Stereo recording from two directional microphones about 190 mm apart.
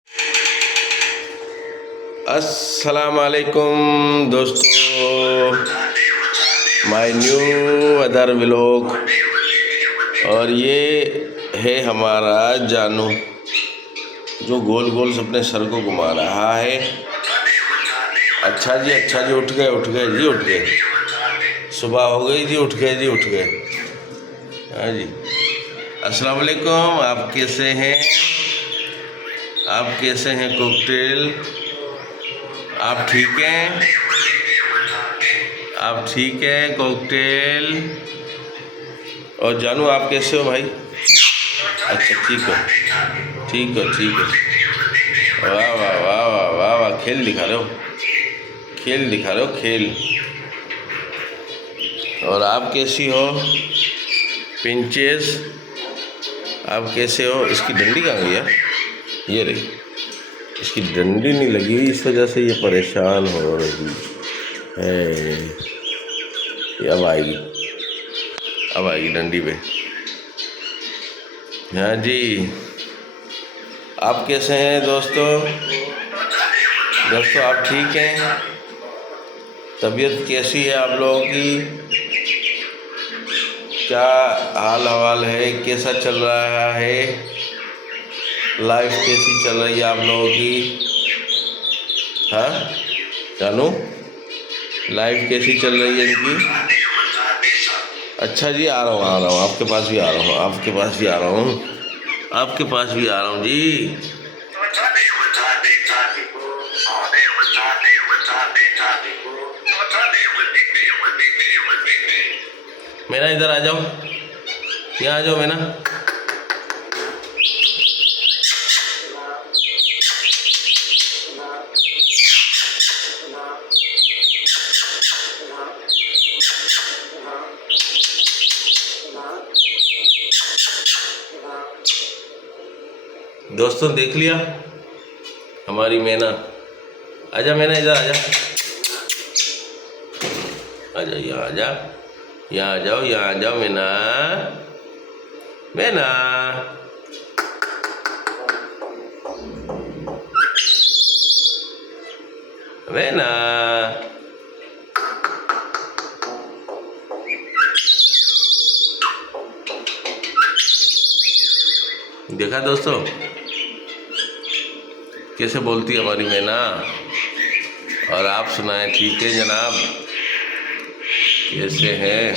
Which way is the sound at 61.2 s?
15° left (ahead or behind).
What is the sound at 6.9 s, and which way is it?
Speech, 5° left (ahead or behind).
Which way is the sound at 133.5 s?
20° right (ahead or behind).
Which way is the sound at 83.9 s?
5° right (ahead or behind).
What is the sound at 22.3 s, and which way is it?
Mantra, centre (ahead or behind).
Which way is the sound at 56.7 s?
15° right (ahead or behind).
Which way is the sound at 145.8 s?
20° right (ahead or behind).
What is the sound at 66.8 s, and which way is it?
Speech, 20° left (ahead or behind).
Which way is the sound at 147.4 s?
20° right (ahead or behind).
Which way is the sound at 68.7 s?
5° right (ahead or behind).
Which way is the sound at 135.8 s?
25° right (ahead or behind).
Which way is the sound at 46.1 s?
5° right (ahead or behind).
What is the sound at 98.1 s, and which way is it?
Speech, 20° right (ahead or behind).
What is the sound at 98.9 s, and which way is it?
Speech, 5° right (ahead or behind).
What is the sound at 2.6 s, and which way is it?
Speech, centre (ahead or behind).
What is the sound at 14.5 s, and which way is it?
Speech, 5° left (ahead or behind).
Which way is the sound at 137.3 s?
20° right (ahead or behind).